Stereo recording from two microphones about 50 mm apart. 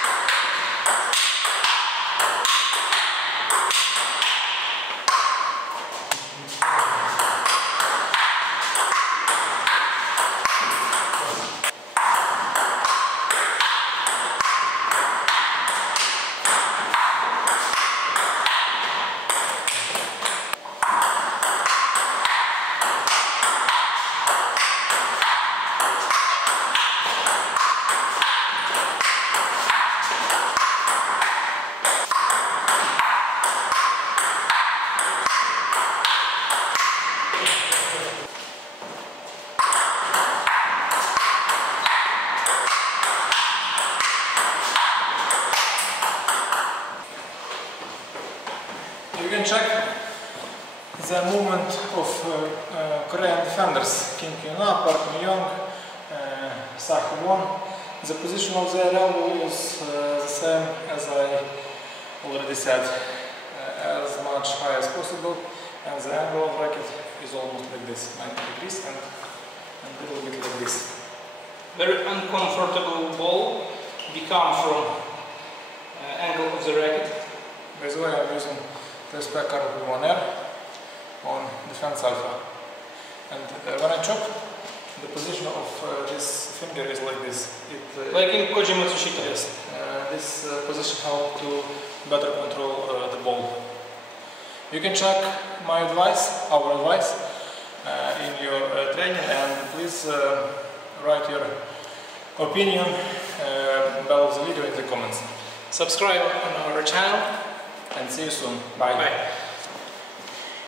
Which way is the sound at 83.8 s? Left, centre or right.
Centre.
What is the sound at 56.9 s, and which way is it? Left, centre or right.
Speech, centre.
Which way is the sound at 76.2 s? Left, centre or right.
Centre.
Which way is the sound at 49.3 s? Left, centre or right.
Centre.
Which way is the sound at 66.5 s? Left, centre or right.
Centre.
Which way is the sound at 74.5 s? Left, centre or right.
Centre.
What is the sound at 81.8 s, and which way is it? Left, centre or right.
Speech, centre.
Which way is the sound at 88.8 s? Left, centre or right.
Centre.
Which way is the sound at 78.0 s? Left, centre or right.
Centre.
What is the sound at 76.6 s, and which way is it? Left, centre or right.
A man's voice, centre.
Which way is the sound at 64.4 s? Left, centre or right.
Centre.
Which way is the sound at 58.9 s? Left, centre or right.
Centre.